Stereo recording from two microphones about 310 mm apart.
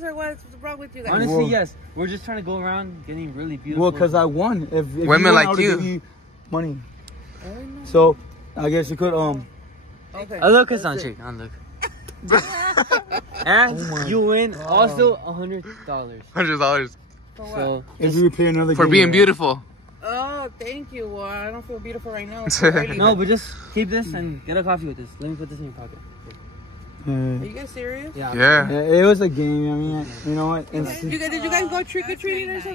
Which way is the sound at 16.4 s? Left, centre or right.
Centre.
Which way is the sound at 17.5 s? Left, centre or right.
Right.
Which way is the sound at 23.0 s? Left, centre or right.
Right.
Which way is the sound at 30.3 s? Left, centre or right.
Centre.